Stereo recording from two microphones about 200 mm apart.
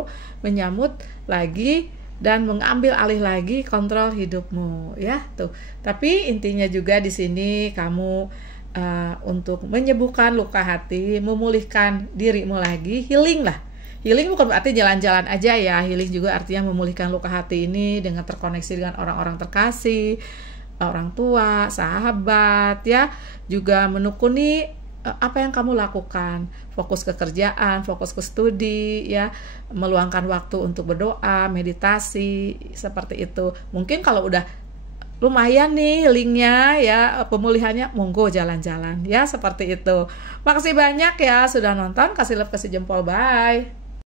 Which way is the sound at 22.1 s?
50° right (ahead or behind).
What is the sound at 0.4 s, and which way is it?
A woman's voice, 45° right (ahead or behind).